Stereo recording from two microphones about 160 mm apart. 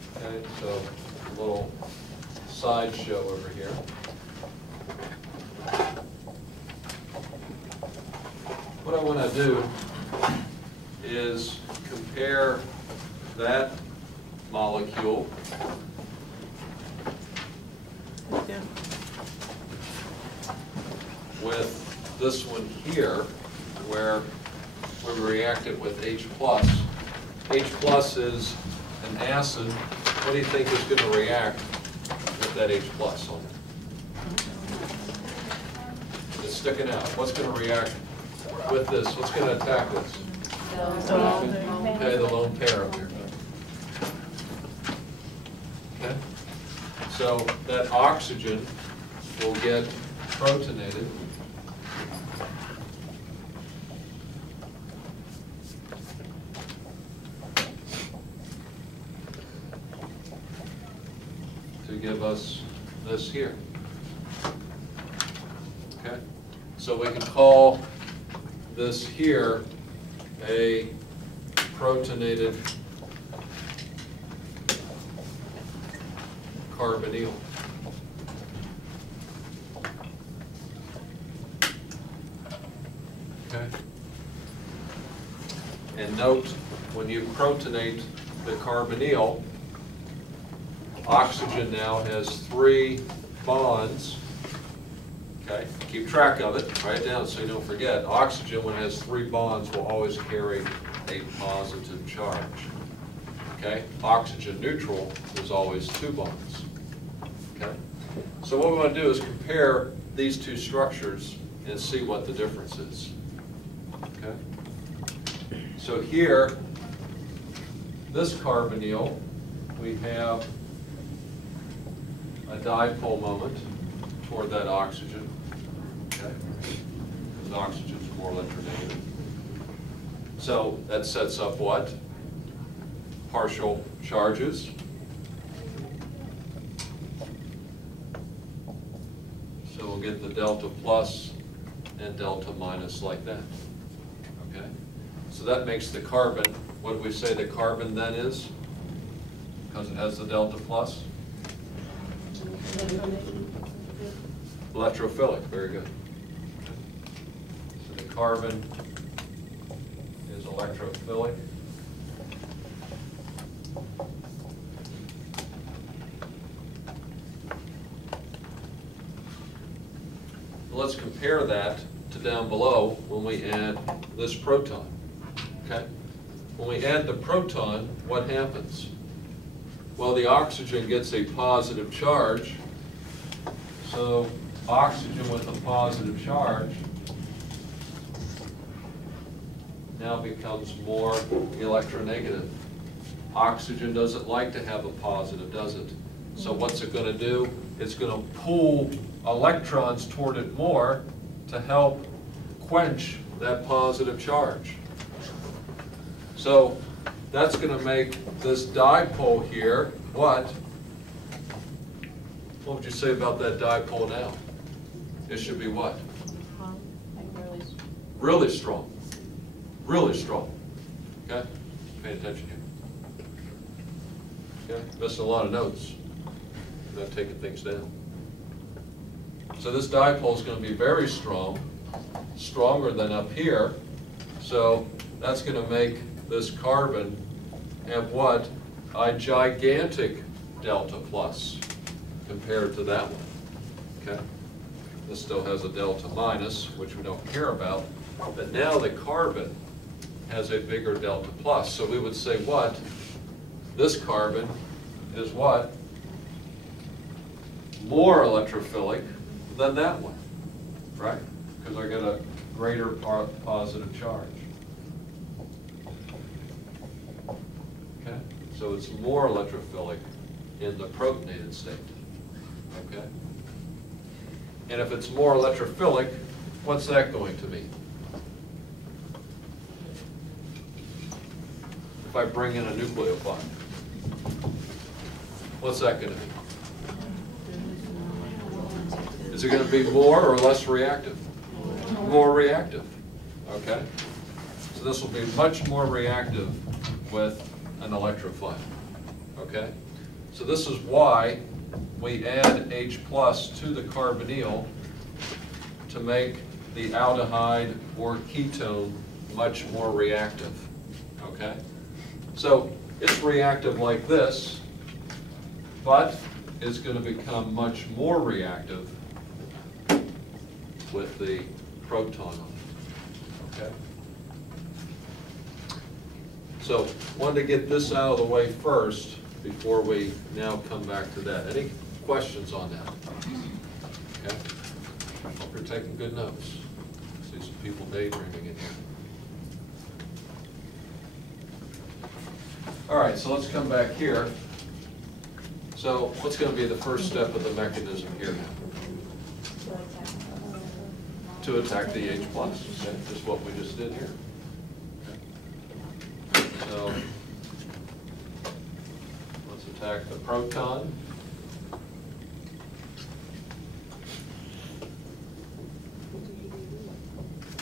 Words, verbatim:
Okay, so a little sideshow over here. What I want to do is compare that molecule yeah. with this one here, where we react it with H plus. H plus is an acid. What do you think is going to react with that H plus on it? It's sticking out. What's going to react with this? What's going to attack this? Okay, the lone pair up here. Okay, so that oxygen will get protonated. To give us this here. Okay, so we can call this here a protonated carbonyl. Okay. And note, when you protonate the carbonyl, oxygen now has three bonds. Okay, keep track of it, write it down so you don't forget. Oxygen, when it has three bonds, will always carry a positive charge. Okay, oxygen neutral is always two bonds. Okay, so what we want to do is compare these two structures and see what the difference is. Okay, so here, this carbonyl, we have a dipole moment toward that oxygen. Okay, because oxygen is more electronegative. So that sets up what? Partial charges. So we'll get the delta plus and delta minus like that. Okay, so that makes the carbon, what do we say the carbon then is? Because it has the delta plus? Electrophilic, very good. So the carbon is electrophilic. Let's compare that to down below when we add this proton. Okay? When we add the proton, what happens? Well, the oxygen gets a positive charge. So oxygen with a positive charge now becomes more electronegative. Oxygen doesn't like to have a positive, does it? So what's it going to do? It's going to pull electrons toward it more to help quench that positive charge. So that's going to make this dipole here what? What would you say about that dipole now? It should be what? Really strong. Really strong. Okay? Pay attention here. Okay? Missing a lot of notes. You're not taking things down. So this dipole is going to be very strong, stronger than up here. So that's going to make this carbon have what? A gigantic delta plus compared to that one. Okay? This still has a delta minus, which we don't care about. But now the carbon has a bigger delta plus. So we would say what? This carbon is what? More electrophilic than that one, right? Because I get a greater positive charge. Okay? So it's more electrophilic in the protonated state. Okay? And if it's more electrophilic, what's that going to mean? If I bring in a nucleophile, what's that going to mean? Is it going to be more or less reactive? More reactive. Okay? So this will be much more reactive with an electrophile. Okay? So this is why we add H plus to the carbonyl to make the aldehyde or ketone much more reactive. Okay? So it's reactive like this, but it's going to become much more reactive with the proton. Okay? So wanted to get this out of the way first before we now come back to that. Any questions on that? Okay? Hope you're taking good notes. See some people daydreaming in here. All right, so let's come back here. So what's going to be the first step of the mechanism here now? To attack the H plus. Okay? Just what we just did here. Okay? So let's attack the proton.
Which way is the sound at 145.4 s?
Centre (ahead or behind).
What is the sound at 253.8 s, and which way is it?
Speech, centre (ahead or behind).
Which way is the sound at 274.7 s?
5° left (ahead or behind).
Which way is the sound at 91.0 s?
5° left (ahead or behind).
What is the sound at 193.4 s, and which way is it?
Speech, 5° left (ahead or behind).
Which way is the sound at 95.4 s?
5° left (ahead or behind).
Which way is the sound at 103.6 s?
5° left (ahead or behind).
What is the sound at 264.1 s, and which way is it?
A man's voice, 25° left (ahead or behind).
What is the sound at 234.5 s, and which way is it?
A man's voice, 5° left (ahead or behind).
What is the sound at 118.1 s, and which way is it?
Speech, 5° left (ahead or behind).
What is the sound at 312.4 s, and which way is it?
Speech, centre (ahead or behind).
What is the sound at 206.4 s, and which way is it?
Speech, centre (ahead or behind).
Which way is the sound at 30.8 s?
5° left (ahead or behind).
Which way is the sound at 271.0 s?
Centre (ahead or behind).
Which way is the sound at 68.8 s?
Centre (ahead or behind).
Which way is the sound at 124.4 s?
5° left (ahead or behind).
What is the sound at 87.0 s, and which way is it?
Speech, 5° left (ahead or behind).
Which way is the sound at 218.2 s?
Centre (ahead or behind).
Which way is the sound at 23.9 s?
5° left (ahead or behind).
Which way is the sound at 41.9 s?
Centre (ahead or behind).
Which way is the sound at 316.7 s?
5° left (ahead or behind).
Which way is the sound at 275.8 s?
5° left (ahead or behind).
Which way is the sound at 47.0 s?
Centre (ahead or behind).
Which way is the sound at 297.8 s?
5° left (ahead or behind).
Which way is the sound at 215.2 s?
Centre (ahead or behind).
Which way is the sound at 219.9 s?
Centre (ahead or behind).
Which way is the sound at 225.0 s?
Centre (ahead or behind).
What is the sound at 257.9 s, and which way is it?
A man's voice, centre (ahead or behind).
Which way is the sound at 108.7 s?
5° left (ahead or behind).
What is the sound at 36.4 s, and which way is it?
Speech, centre (ahead or behind).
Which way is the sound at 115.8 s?
Centre (ahead or behind).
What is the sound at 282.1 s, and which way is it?
Speech, 5° left (ahead or behind).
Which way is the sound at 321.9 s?
5° left (ahead or behind).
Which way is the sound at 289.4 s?
5° left (ahead or behind).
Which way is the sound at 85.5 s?
Centre (ahead or behind).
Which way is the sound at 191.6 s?
5° left (ahead or behind).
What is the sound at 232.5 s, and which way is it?
A man's voice, centre (ahead or behind).